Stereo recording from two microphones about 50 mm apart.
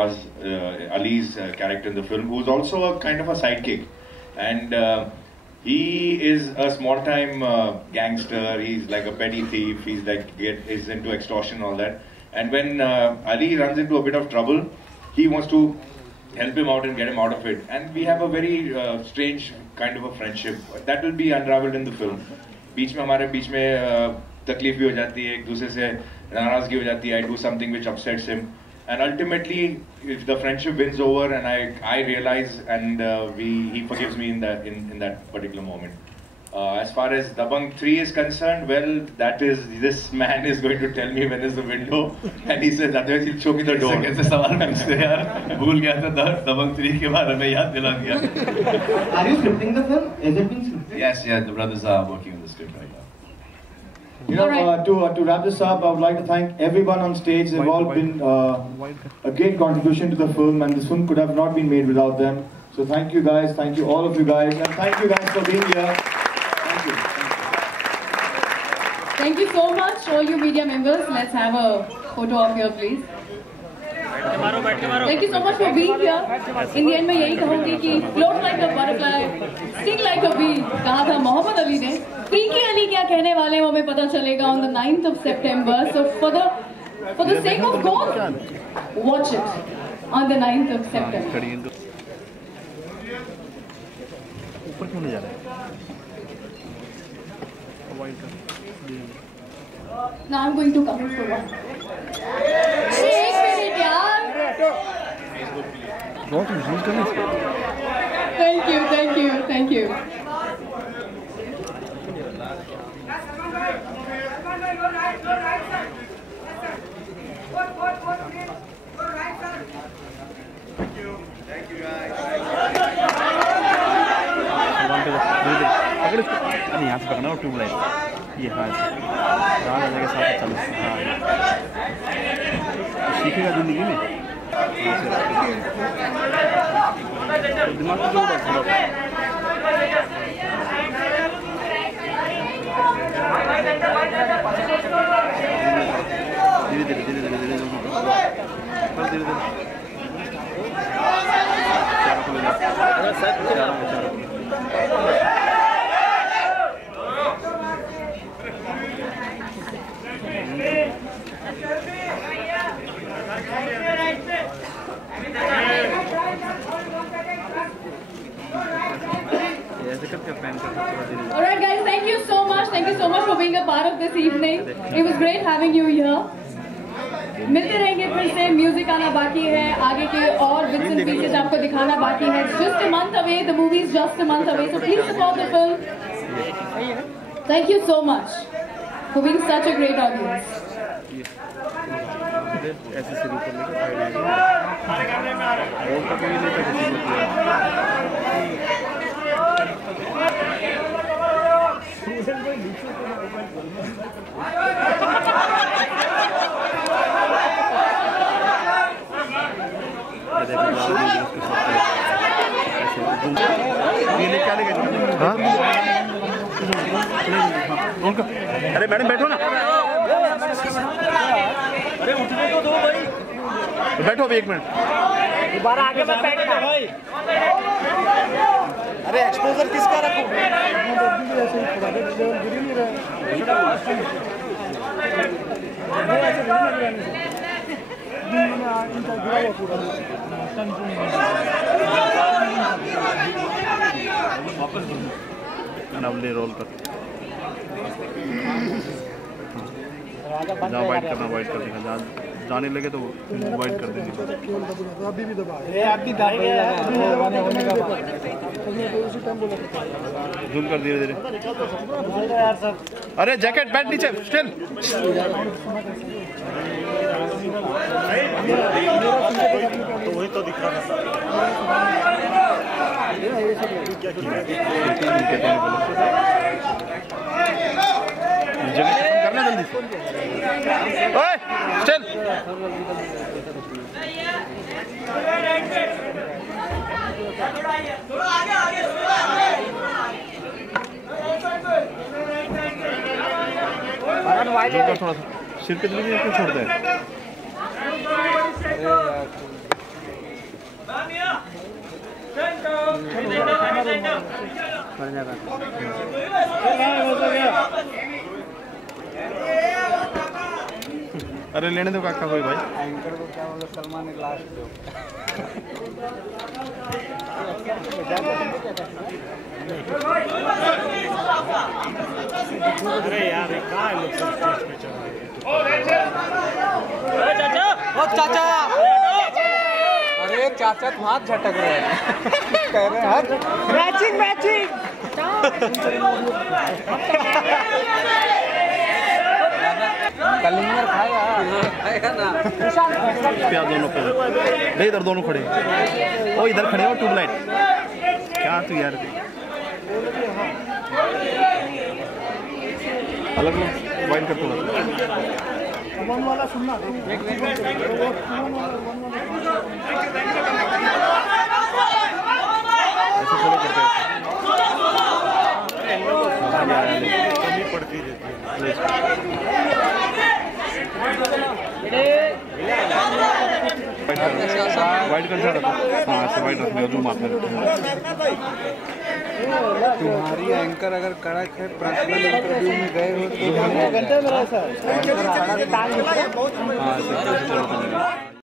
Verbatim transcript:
Uh, Ali's uh, character in the film, who's also a kind of a sidekick, and uh, he is a small-time uh, gangster. He's like a petty thief. He's like get is into extortion and all that. And when uh, Ali runs into a bit of trouble, he wants to help him out and get him out of it. And we have a very uh, strange kind of a friendship that will be unraveled in the film. बीच में हमारे बीच में तकलीफ भी हो जाती है, एक दूसरे से नाराज़गी हो जाती है. I do something which upsets him. And ultimately, if the friendship wins over, and I I realize, and uh, we he forgives me in that in, in that particular moment. Uh, as far as Dabangg three is concerned, well, that is this man is going to tell me when is the window, and he says otherwise he'll show me the door. कैसे सवाल पूछते यार? भूल गया था Dabangg three के बारे में याद दिला दिया. Are you scripting the film? Is it being scripted? Yes, yeah, the brothers are working on the script right now. You know, uh, to, uh, to wrap this up, I would like to thank everyone on stage. They've all been uh, a great contribution to the film, and this film could have not been made without them. So thank you guys, thank you all of you guys, and thank you guys for being here. Thank you. Thank you so much, all you media members. Let's have a photo op here, please. Thank you so much for being here. In the end, मैं यही कहूँगी कि float like a butterfly, sting like a bee. कहा था मोहम्मद अली ने. Pinky Ali क्या कहने वाले हैं वो हमें पता चलेगा on the ninth of September. So for the for the sake of God, watch it on the ninth of September. ऊपर क्यों नहीं जा रहा है? Now I'm going to come in for one. एक मिनट यार. Thank you, thank you, thank you. Thank you, thank you guys. अगर इसको अरे यहाँ से पकड़ना और ट्यूब लाइट ये हाँ रात आने के साथ चल सीखेगा जिंदगी में दिमाग को जोड़ धीरे धीरे धीरे धीरे धीरे धीरे धीरे Alright guys, thank you so much. Thank you so much for being a part of this evening. It was great having you here. मिलते रहेंगे फिर से. म्यूजिक आना बाकी है, आगे के और bits and pieces आपको दिखाना बाकी है. It's just a month away. The movie is just a month away. So please support the film. Thank you so much for being such a great audience. अरे मैडम बैठो ना, अरे उठने तो दो भाई, बैठो अभी एक मिनट, दोबारा आगे मत बैठना भाई। अरे एक्सपोजर किसका रखूं? वापस रोल कर जहाँ वाइट करना वाइट कर देगा, जहाँ जाने लगे तो वाइट कर देंगे। अभी भी दबा जूम कर धीरे धीरे। अरे जैकेट बैठ नीचे स्टिल। तो वही तो दिख रहा है। करना जल्दी से। ओए चल। थोड़ा आगे आगे थोड़ा आगे। थोड़ा सा सिर पे दे क्यों छोड़ दे? अरे लेने दो काका कोई भाई। एंकर को क्या बोला सलमान ने लास्ट दो। अरे यार ये कहाँ है लोग सब स्टेज पे चढ़ रहे हैं? ओ चाचा, ओ चाचा, अरे चाचा तो हाथ झटक रहे हैं, कह रहे हैं हाथ मैचिंग मैचिंग। कलिंगर खाएगा खाएगा ना। क्या दोनों पे नहीं, इधर दोनों खड़े ओ इधर खड़े हो ट्यूबलाइट। क्या तू यार अलग लो वाइट कर थोड़ा वन वाला सुनना। ऐसे थोड़े करते हैं कमी पड़ती रहती है। वाइट कर रखो। हाँ ऐसे वाइट रखने जो मारते रहते हैं। तुम्हारी एंकर अगर कड़क है, पर्सनल इंटरव्यू में गए हो तो घंटे में ऐसा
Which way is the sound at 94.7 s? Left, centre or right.
Centre.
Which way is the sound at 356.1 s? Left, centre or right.
Left.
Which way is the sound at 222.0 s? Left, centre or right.
Left.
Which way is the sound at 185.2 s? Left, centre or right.
Left.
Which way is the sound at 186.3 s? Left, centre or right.
Right.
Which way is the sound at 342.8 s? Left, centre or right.
Left.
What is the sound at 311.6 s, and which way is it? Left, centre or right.
A man's voice, right.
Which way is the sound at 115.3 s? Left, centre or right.
Left.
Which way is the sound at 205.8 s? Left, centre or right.
Left.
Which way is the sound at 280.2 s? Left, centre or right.
Centre.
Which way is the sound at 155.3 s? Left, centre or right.
Centre.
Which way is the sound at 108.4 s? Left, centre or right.
Left.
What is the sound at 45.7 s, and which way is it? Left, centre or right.
A man's voice, left.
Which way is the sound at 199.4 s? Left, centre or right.
Centre.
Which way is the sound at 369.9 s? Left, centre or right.
Centre.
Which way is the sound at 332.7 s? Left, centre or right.
Centre.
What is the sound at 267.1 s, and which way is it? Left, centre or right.
Chatter, left.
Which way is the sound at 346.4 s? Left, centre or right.
Right.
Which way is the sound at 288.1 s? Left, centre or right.
Centre.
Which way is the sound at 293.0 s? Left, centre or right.
Left.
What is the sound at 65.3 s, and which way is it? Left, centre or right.
A man's voice, right.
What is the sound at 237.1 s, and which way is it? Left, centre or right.
Chatter, centre.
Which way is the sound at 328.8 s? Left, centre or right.
Centre.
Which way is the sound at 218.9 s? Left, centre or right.
Right.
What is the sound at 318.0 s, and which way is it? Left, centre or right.
Speech, centre.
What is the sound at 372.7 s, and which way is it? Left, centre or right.
Chatter, centre.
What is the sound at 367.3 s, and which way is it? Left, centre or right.
Chatter, centre.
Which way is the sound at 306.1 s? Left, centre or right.
Centre.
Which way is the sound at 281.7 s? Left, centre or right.
Centre.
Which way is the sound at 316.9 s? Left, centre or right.
Centre.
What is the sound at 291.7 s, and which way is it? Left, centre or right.
A man's voice, left.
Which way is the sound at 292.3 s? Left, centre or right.
Centre.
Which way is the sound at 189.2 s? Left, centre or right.
Left.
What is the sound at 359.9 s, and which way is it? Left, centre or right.
Speech, centre.